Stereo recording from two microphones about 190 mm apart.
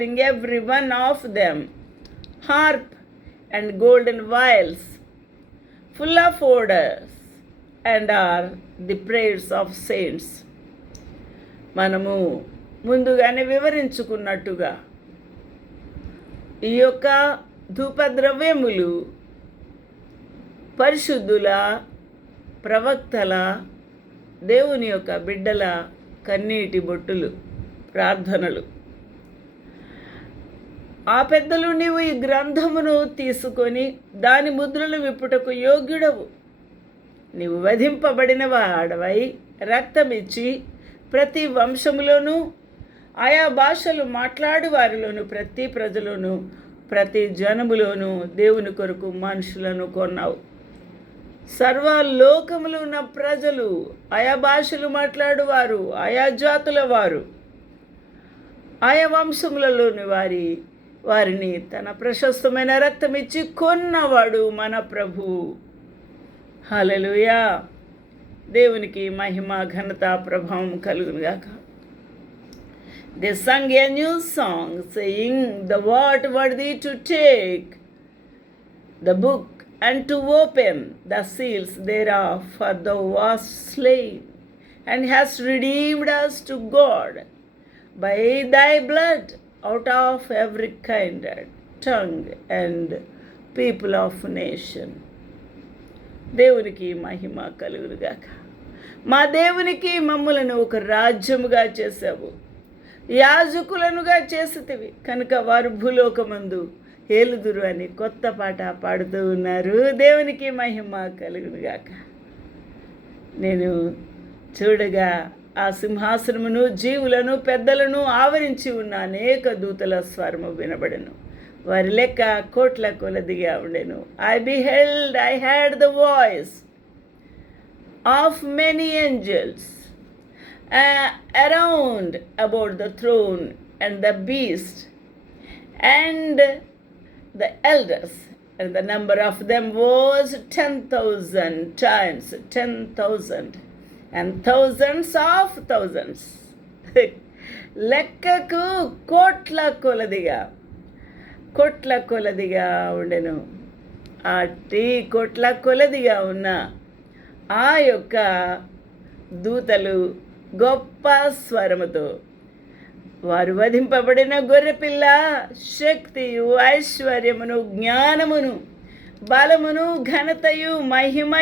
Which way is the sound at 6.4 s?
25° right (ahead or behind).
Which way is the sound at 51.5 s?
5° left (ahead or behind).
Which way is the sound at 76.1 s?
10° left (ahead or behind).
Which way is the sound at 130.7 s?
10° left (ahead or behind).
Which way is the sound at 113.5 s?
5° left (ahead or behind).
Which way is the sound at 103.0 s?
10° left (ahead or behind).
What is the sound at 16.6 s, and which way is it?
Speech, 10° left (ahead or behind).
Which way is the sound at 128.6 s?
10° left (ahead or behind).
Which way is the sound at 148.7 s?
10° left (ahead or behind).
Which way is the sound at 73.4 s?
Centre (ahead or behind).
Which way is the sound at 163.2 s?
5° left (ahead or behind).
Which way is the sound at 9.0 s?
10° left (ahead or behind).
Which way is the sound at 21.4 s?
10° left (ahead or behind).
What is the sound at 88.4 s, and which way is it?
Speech, 10° left (ahead or behind).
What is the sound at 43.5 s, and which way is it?
A woman's voice, 10° right (ahead or behind).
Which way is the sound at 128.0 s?
10° left (ahead or behind).